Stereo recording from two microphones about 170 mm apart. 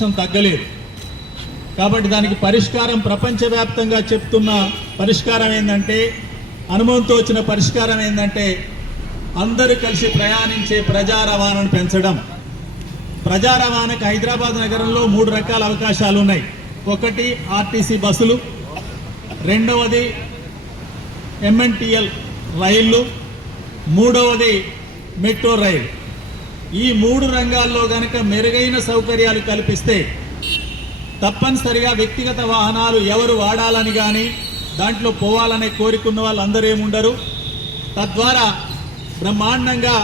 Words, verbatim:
తగ్గలేదు. కాబట్టి దానికి పరిష్కారం ప్రపంచవ్యాప్తంగా చెప్తున్న పరిష్కారం ఏంటంటే, అనుభవంతో వచ్చిన పరిష్కారం ఏంటంటే అందరూ కలిసి ప్రయాణించే ప్రజా రవాణాను పెంచడం. ప్రజా రవాణాకు హైదరాబాద్ నగరంలో మూడు రకాల అవకాశాలు ఉన్నాయి. ఒకటి ఆర్టీసీ బస్సులు, రెండవది ఎంఎన్టీఎల్ రైళ్లు, మూడవది మెట్రో రైలు. ఈ మూడు రంగాల్లో కనుక మెరుగైన సౌకర్యాలు కల్పిస్తే తప్పనిసరిగా వ్యక్తిగత వాహనాలు ఎవరు వాడాలని కానీ దాంట్లో పోవాలనే కోరికున్న వాళ్ళందరూ ఏముండరు. తద్వారా బ్రహ్మాండంగా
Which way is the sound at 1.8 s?
35° right (ahead or behind).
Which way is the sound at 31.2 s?
35° right (ahead or behind).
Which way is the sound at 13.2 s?
40° right (ahead or behind).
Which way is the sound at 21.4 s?
40° right (ahead or behind).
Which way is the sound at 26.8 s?
40° right (ahead or behind).